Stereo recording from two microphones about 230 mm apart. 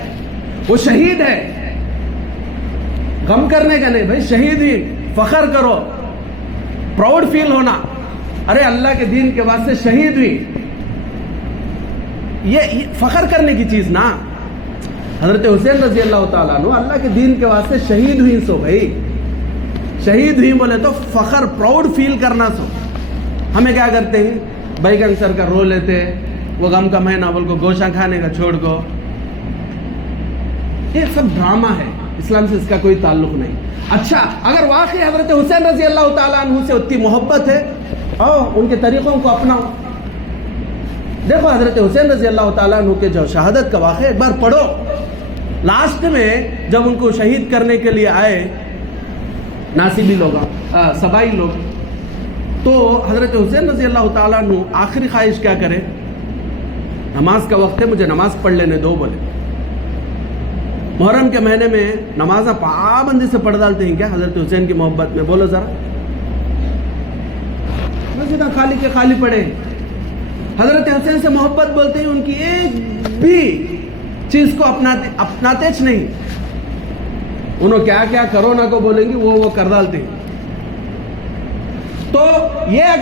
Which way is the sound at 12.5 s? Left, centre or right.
Right.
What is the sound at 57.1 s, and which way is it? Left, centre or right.
A man's voice, right.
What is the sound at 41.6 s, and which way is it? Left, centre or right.
A man's voice, right.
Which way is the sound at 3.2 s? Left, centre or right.
Right.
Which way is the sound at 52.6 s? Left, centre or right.
Right.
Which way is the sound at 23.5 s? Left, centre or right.
Right.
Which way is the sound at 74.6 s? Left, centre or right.
Right.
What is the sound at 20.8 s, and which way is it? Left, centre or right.
A man's voice, right.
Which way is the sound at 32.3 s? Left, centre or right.
Right.